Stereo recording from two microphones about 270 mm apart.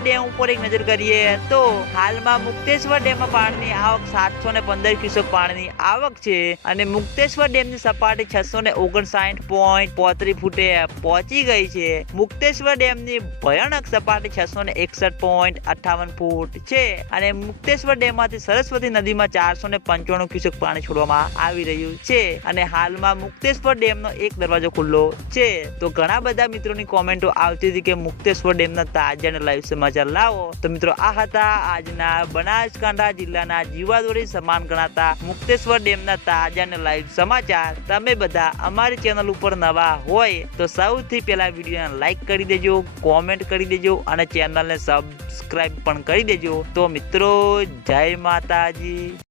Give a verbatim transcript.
Dam ઉપર એક નજર કરીએ તો હાલમાં મુક્તેશ્વર ડેમમાં પાણીની આવક સાતસો ને પંદર ક્યુસેક પાણીની આવક છે અને મુક્તેશ્વર ડેમની સપાટી છસો ને ઓગણસાઠ પોઈન્ટ પોત્રીસ ફૂટે પહોંચી ગઈ છે. મુક્તેશ્વર ડેમની ભયાનક સપાટી છસો ને એકસઠ પોઈન્ટ અઠાવન ફૂટ છે અને મુક્તેશ્વર ડેમમાંથી સરસ્વતી નદીમાં ચારસો ને પંચાણું ક્યુસેક પાણી છોડવામાં આવી રહ્યું છે અને હાલમાં મુક્તેશ્વર ડેમનો એક દરવાજો ખુલ્લો છે. તો ઘણા બધા મિત્રોની કોમેન્ટો આવતી હતી કે મુક્તેશ્વર ડેમના તાજા અને લાઈવ સમાચાર લાવો. તો મિત્રો આ હતા આજના બનાસકાંઠા જિલ્લાના જીવાદોરી સમાન ગણાતા મુક્તેશ્વર ડેમના તાજા અને લાઈવ સમાચાર. તમે બધા અમારી ચેનલ ઉપર નવા હોય તો સૌથી પહેલા વિડીયોને લાઈક કરી દેજો, કોમેન્ટ કરી દેજો અને ચેનલને સબસ્ક્રાઇબ પણ કરી દેજો. તો મિત્રો જય માતાજી.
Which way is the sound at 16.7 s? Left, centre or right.
Left.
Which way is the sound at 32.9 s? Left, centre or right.
Left.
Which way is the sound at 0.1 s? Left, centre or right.
Left.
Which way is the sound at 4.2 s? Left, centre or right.
Left.